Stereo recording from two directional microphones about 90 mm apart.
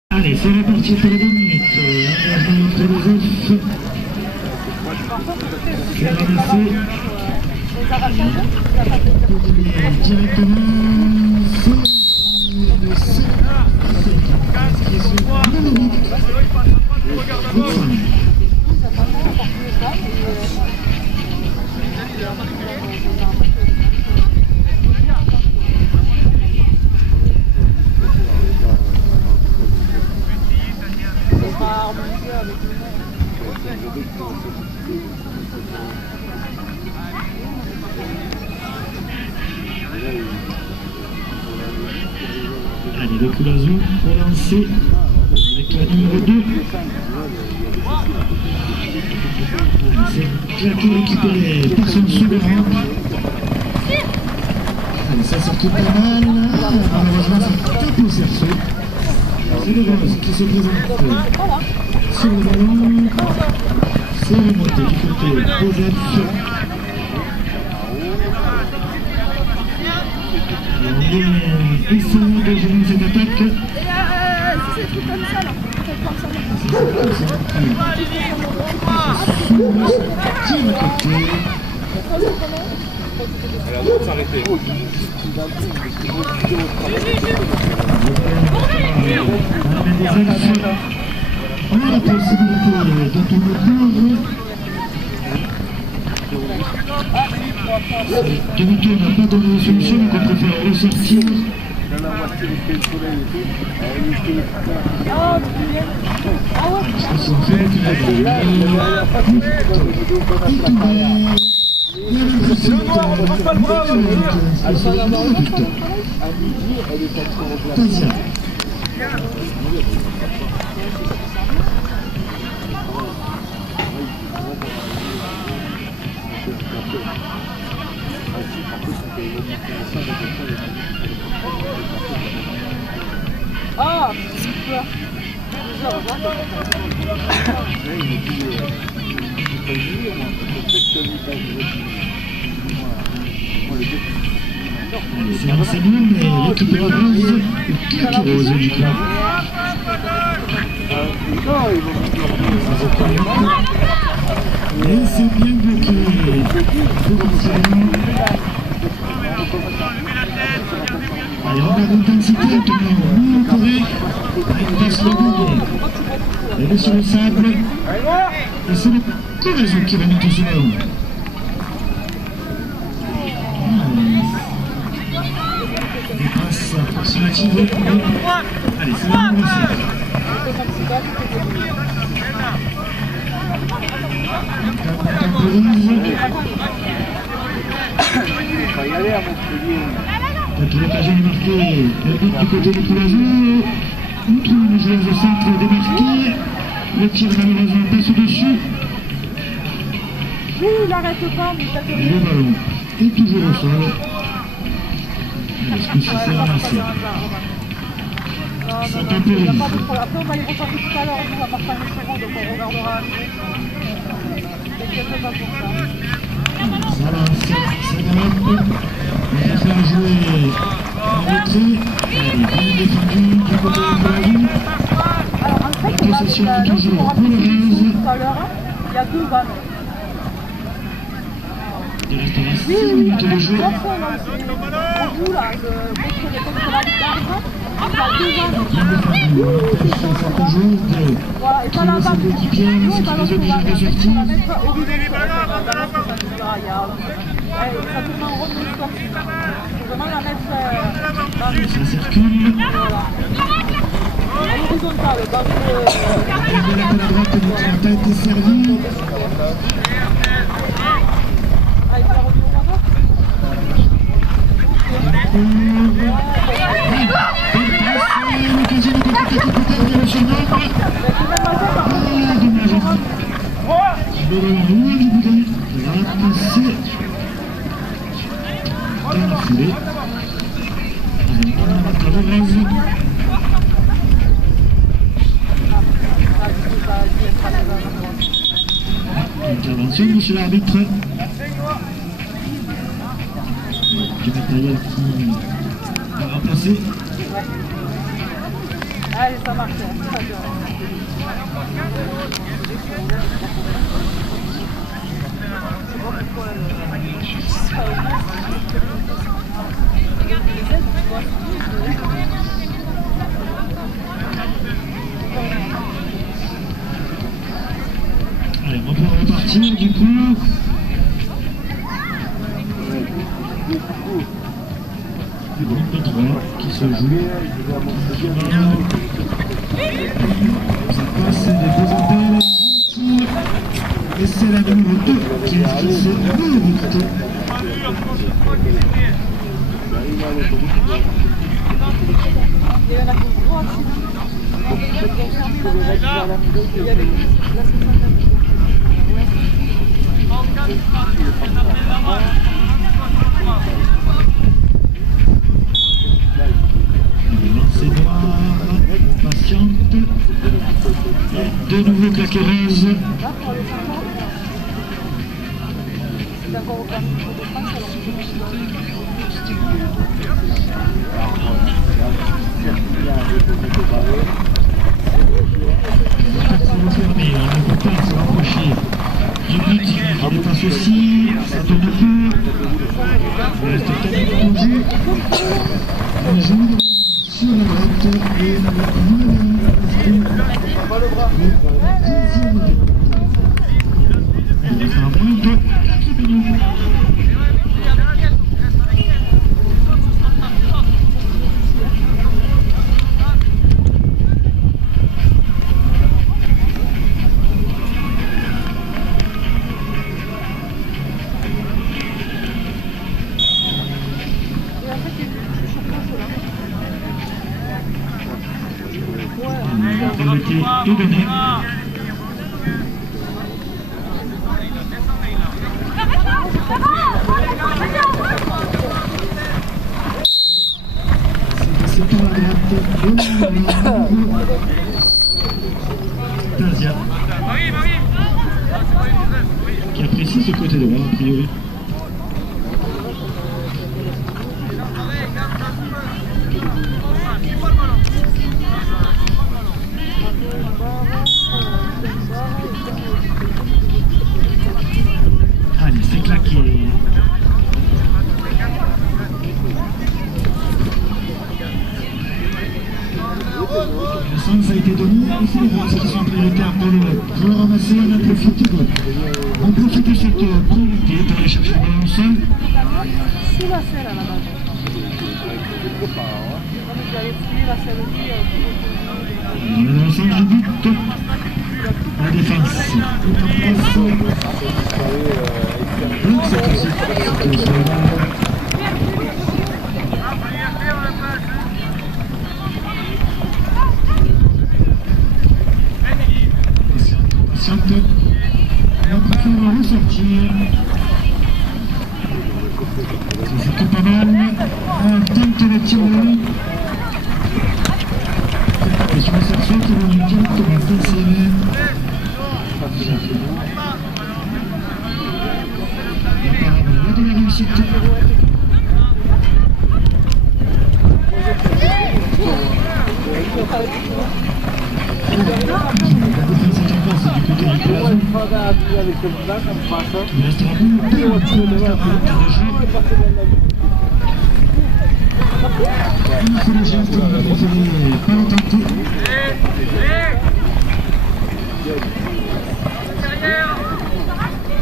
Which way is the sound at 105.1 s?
30° left (ahead or behind).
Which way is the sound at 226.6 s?
15° right (ahead or behind).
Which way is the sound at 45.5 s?
Centre (ahead or behind).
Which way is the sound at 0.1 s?
20° right (ahead or behind).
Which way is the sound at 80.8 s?
35° left (ahead or behind).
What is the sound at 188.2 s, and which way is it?
Vehicle, 5° right (ahead or behind).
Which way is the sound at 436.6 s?
20° left (ahead or behind).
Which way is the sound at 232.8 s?
20° right (ahead or behind).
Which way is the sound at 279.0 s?
15° right (ahead or behind).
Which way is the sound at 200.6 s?
25° right (ahead or behind).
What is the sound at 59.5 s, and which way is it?
Speech, 35° left (ahead or behind).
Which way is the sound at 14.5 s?
35° left (ahead or behind).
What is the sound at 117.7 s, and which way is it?
Speech, 30° left (ahead or behind).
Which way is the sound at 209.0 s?
15° right (ahead or behind).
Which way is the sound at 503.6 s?
10° left (ahead or behind).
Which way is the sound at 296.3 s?
20° right (ahead or behind).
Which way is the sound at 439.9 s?
10° left (ahead or behind).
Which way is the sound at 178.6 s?
25° left (ahead or behind).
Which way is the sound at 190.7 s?
15° right (ahead or behind).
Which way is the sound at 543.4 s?
15° left (ahead or behind).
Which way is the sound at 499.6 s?
5° left (ahead or behind).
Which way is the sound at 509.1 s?
15° left (ahead or behind).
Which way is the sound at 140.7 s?
5° left (ahead or behind).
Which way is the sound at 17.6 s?
15° left (ahead or behind).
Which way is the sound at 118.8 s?
30° left (ahead or behind).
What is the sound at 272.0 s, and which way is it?
Vehicle, 15° right (ahead or behind).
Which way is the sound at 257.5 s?
40° left (ahead or behind).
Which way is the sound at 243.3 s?
10° right (ahead or behind).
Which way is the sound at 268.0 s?
Centre (ahead or behind).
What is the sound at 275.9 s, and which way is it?
Vehicle, 20° right (ahead or behind).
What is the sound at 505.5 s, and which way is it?
Speech, 35° left (ahead or behind).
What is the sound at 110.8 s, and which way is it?
Speech, 40° left (ahead or behind).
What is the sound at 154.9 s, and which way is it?
Speech, 25° left (ahead or behind).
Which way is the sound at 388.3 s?
35° left (ahead or behind).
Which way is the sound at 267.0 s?
5° left (ahead or behind).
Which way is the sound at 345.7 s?
40° left (ahead or behind).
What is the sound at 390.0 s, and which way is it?
Boat, 35° left (ahead or behind).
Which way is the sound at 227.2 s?
20° right (ahead or behind).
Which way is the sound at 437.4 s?
5° left (ahead or behind).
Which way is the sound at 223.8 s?
5° right (ahead or behind).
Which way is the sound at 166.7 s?
10° left (ahead or behind).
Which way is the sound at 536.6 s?
40° left (ahead or behind).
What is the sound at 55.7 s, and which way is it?
Speech, 40° left (ahead or behind).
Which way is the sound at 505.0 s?
25° left (ahead or behind).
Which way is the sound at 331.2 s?
35° left (ahead or behind).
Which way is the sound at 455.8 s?
Centre (ahead or behind).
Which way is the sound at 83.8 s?
45° left (ahead or behind).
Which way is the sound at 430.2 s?
50° left (ahead or behind).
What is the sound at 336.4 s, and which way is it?
Speech, 35° left (ahead or behind).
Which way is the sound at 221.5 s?
30° left (ahead or behind).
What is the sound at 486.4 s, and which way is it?
Speech, 5° right (ahead or behind).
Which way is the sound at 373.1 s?
Centre (ahead or behind).